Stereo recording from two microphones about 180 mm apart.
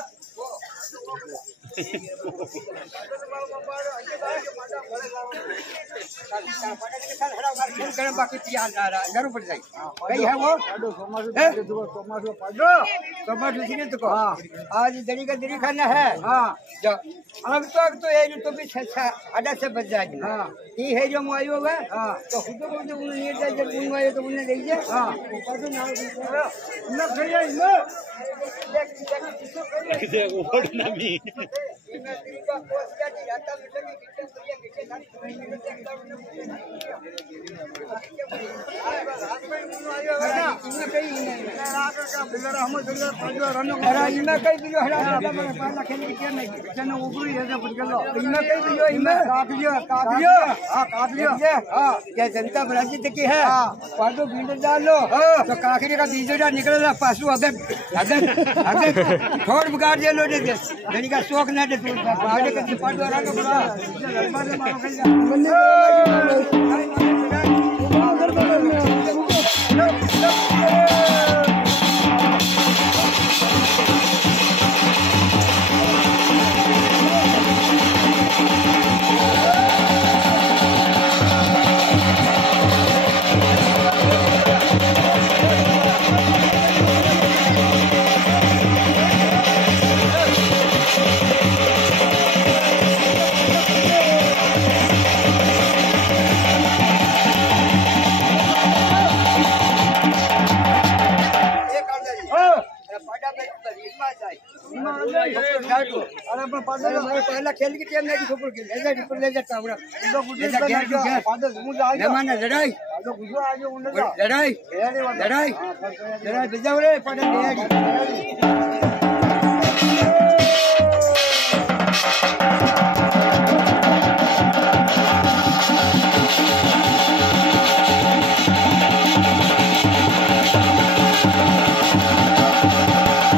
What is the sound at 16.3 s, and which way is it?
A man's voice, 5° left (ahead or behind).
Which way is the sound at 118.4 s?
20° left (ahead or behind).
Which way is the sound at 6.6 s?
10° right (ahead or behind).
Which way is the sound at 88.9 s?
45° left (ahead or behind).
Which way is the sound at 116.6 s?
5° left (ahead or behind).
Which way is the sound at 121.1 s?
Centre (ahead or behind).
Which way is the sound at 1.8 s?
45° right (ahead or behind).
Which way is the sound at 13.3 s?
10° right (ahead or behind).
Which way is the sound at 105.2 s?
25° left (ahead or behind).